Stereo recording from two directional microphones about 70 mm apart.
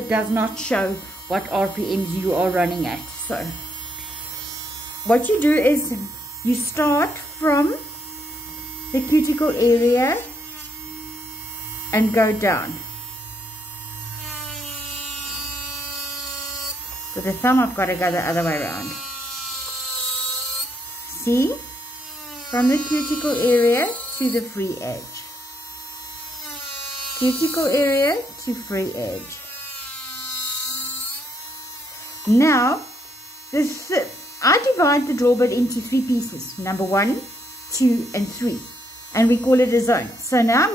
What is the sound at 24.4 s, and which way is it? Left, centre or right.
Speech, left.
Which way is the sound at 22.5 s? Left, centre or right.
Left.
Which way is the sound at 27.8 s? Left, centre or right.
Left.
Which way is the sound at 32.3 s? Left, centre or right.
Left.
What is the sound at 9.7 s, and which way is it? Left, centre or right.
Speech, left.